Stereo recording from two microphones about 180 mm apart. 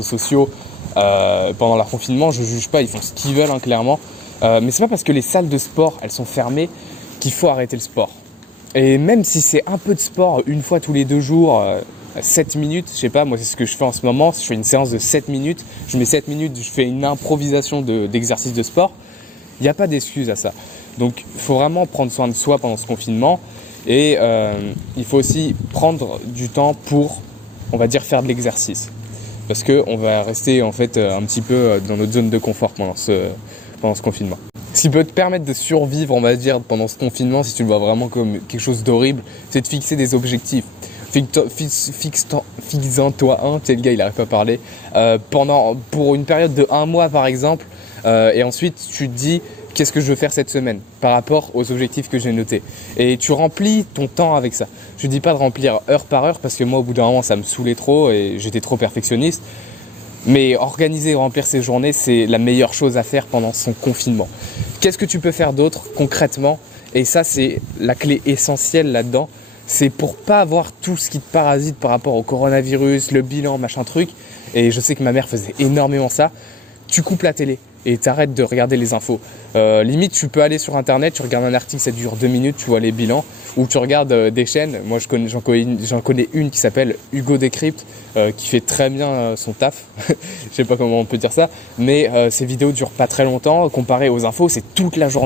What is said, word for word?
sociaux euh, pendant leur confinement, je juge pas, ils font ce qu'ils veulent hein, clairement, euh, mais c'est pas parce que les salles de sport elles sont fermées qu'il faut arrêter le sport. Et même si c'est un peu de sport une fois tous les deux jours, euh, sept minutes, je sais pas, moi c'est ce que je fais en ce moment, je fais une séance de sept minutes, je mets sept minutes, je fais une improvisation de, d'exercice de sport, il n'y a pas d'excuse à ça. Donc il faut vraiment prendre soin de soi pendant ce confinement et euh, il faut aussi prendre du temps pour, on va dire, faire de l'exercice. Parce qu'on va rester en fait un petit peu dans notre zone de confort pendant ce, pendant ce confinement. Ce qui peut te permettre de survivre, on va dire, pendant ce confinement, si tu le vois vraiment comme quelque chose d'horrible, c'est de fixer des objectifs. Fixe-en toi un, tu sais, le gars il n'arrive pas à parler, euh, pendant, pour une période de un mois par exemple, euh, et ensuite tu te dis qu'est-ce que je veux faire cette semaine par rapport aux objectifs que j'ai notés. Et tu remplis ton temps avec ça. Je ne dis pas de remplir heure par heure parce que moi au bout d'un moment ça me saoulait trop et j'étais trop perfectionniste. Mais organiser et remplir ses journées, c'est la meilleure chose à faire pendant son confinement. Qu'est-ce que tu peux faire d'autre concrètement ? Et ça c'est la clé essentielle là-dedans. C'est pour pas avoir tout ce qui te parasite par rapport au coronavirus, le bilan, machin truc. Et je sais que ma mère faisait énormément ça. Tu coupes la télé et t'arrêtes de regarder les infos. Euh, limite, tu peux aller sur internet, tu regardes un article, ça dure deux minutes, tu vois les bilans. Ou tu regardes euh, des chaînes. Moi, je connais, j'en, connais, j'en connais une qui s'appelle Hugo Décrypte, euh, qui fait très bien euh, son taf. Je sais pas comment on peut dire ça. Mais euh, ces vidéos durent pas très longtemps. Comparé aux infos, c'est toute la journée.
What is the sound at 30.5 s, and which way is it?
Speech, 45° left (ahead or behind).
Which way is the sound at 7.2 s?
50° left (ahead or behind).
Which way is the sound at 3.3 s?
45° left (ahead or behind).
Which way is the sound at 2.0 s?
55° left (ahead or behind).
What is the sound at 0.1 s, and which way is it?
Speech, 35° left (ahead or behind).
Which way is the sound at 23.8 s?
45° left (ahead or behind).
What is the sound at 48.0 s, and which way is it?
Speech, 60° left (ahead or behind).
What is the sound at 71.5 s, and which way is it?
Speech, 55° left (ahead or behind).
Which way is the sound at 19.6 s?
50° left (ahead or behind).